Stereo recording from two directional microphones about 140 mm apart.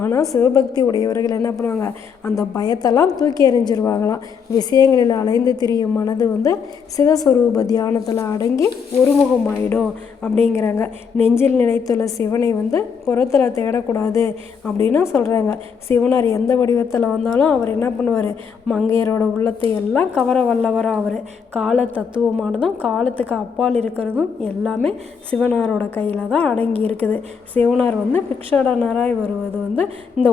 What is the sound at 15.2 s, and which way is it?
Speech, 20° left (ahead or behind).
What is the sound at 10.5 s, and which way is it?
A woman's voice, 20° left (ahead or behind).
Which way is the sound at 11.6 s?
20° left (ahead or behind).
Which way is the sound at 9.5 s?
10° left (ahead or behind).